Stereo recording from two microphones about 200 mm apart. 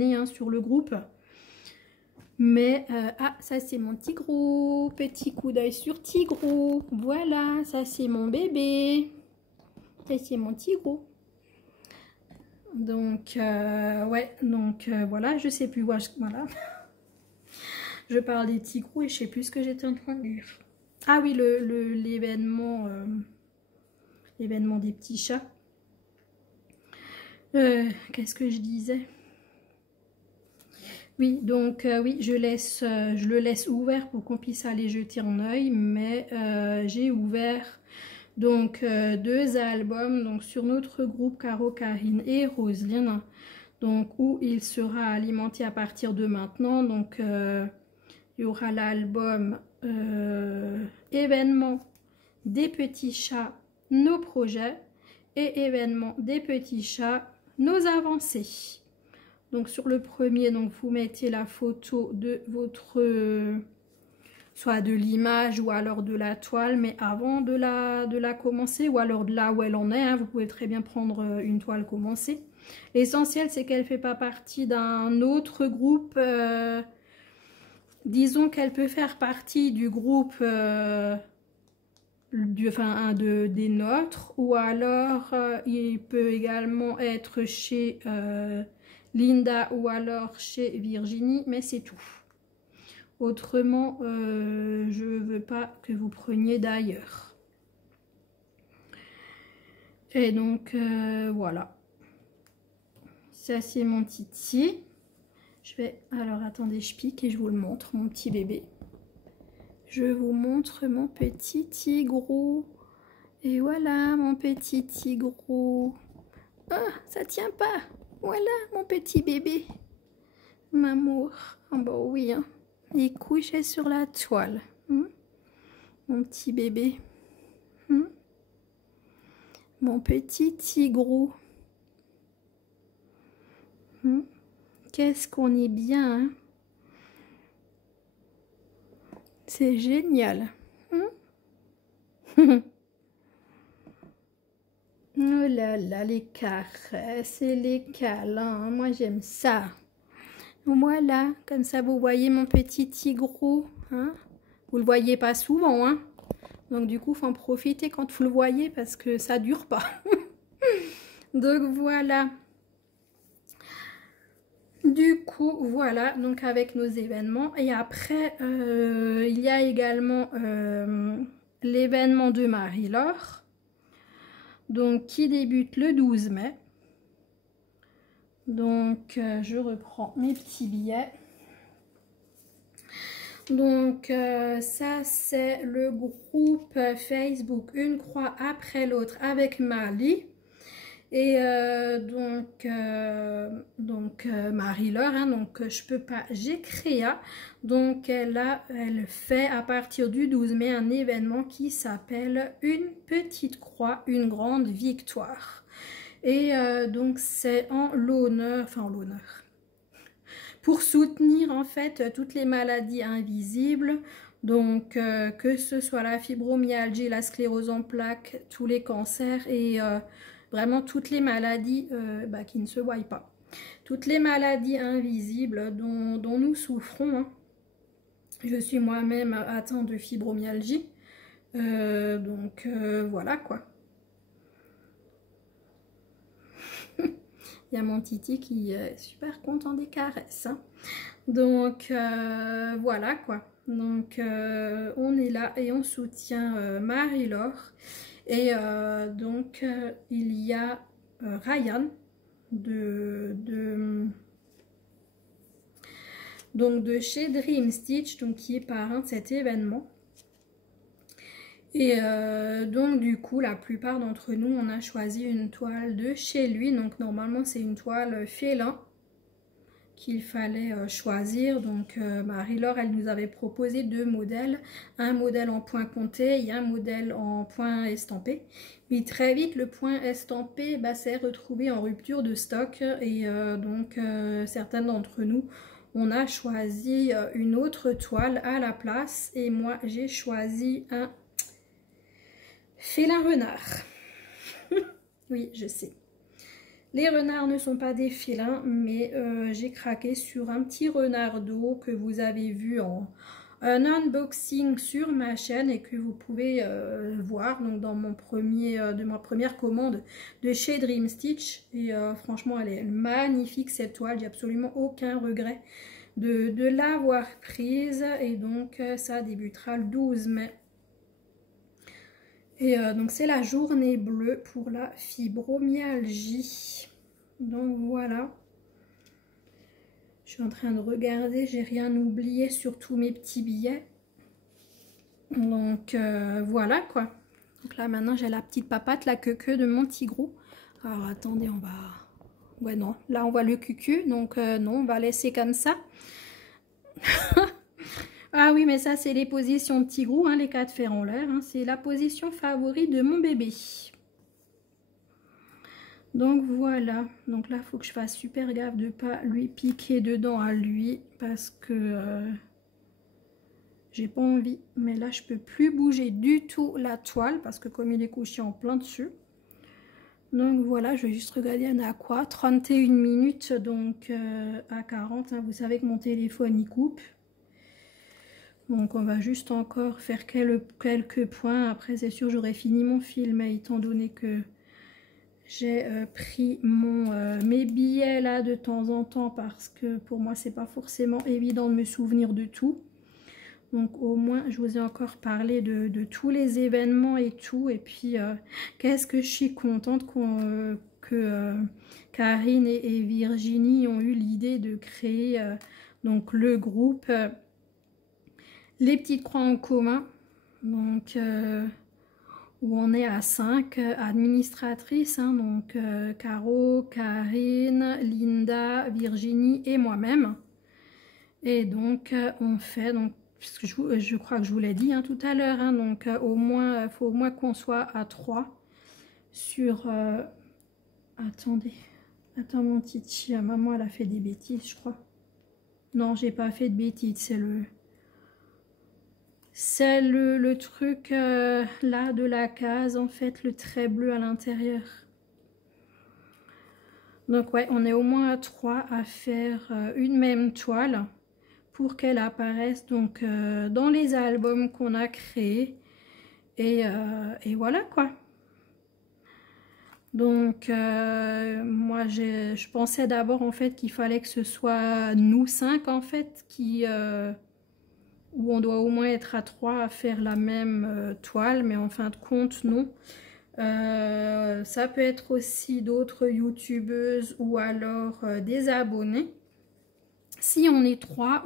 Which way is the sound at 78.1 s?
55° left (ahead or behind).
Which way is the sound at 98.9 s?
45° left (ahead or behind).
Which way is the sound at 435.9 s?
50° left (ahead or behind).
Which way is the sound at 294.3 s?
60° left (ahead or behind).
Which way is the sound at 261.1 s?
60° left (ahead or behind).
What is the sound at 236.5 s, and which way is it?
Speech, 60° left (ahead or behind).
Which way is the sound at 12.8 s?
55° left (ahead or behind).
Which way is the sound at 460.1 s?
55° left (ahead or behind).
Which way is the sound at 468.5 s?
55° left (ahead or behind).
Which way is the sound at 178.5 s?
55° left (ahead or behind).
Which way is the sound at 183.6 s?
60° left (ahead or behind).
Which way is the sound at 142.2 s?
60° left (ahead or behind).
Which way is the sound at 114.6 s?
55° left (ahead or behind).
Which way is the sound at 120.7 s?
55° left (ahead or behind).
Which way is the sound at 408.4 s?
55° left (ahead or behind).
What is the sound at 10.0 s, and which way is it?
A woman's voice, 35° left (ahead or behind).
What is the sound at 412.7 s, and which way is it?
Speech, 55° left (ahead or behind).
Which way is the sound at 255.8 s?
60° left (ahead or behind).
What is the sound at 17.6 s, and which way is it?
A woman's voice, 55° left (ahead or behind).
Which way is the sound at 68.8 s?
45° left (ahead or behind).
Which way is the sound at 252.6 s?
60° left (ahead or behind).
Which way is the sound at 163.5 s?
60° left (ahead or behind).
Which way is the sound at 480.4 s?
55° left (ahead or behind).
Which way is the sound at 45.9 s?
45° left (ahead or behind).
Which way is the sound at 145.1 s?
45° left (ahead or behind).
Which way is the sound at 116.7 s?
55° left (ahead or behind).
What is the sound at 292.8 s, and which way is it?
Speech, 60° left (ahead or behind).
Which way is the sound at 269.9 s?
60° left (ahead or behind).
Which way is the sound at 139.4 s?
55° left (ahead or behind).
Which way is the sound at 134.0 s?
55° left (ahead or behind).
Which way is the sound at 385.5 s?
55° left (ahead or behind).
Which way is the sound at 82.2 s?
45° left (ahead or behind).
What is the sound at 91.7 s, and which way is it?
Speech, 45° left (ahead or behind).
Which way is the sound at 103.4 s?
45° left (ahead or behind).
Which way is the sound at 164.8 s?
60° left (ahead or behind).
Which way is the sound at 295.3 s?
60° left (ahead or behind).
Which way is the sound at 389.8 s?
50° left (ahead or behind).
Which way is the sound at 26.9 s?
50° left (ahead or behind).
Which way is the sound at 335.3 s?
45° left (ahead or behind).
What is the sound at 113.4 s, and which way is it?
Speech, 55° left (ahead or behind).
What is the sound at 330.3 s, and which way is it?
Speech, 60° left (ahead or behind).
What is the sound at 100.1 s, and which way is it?
Speech, 45° left (ahead or behind).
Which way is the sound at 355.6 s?
55° left (ahead or behind).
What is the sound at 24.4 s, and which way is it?
Speech, 45° left (ahead or behind).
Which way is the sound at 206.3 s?
55° left (ahead or behind).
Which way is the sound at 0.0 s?
50° left (ahead or behind).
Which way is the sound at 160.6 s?
50° left (ahead or behind).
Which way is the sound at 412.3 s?
55° left (ahead or behind).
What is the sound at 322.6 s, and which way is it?
Speech, 60° left (ahead or behind).